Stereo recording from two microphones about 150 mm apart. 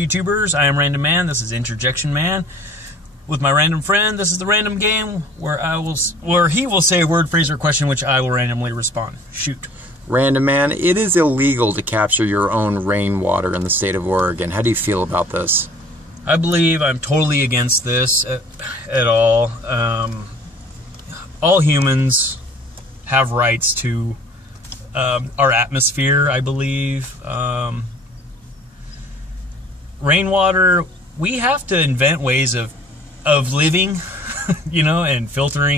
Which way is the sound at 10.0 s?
10° right (ahead or behind).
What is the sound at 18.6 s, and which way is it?
Speech, 10° right (ahead or behind).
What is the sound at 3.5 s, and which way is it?
Speech, 15° right (ahead or behind).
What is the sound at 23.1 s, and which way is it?
Speech, 15° right (ahead or behind).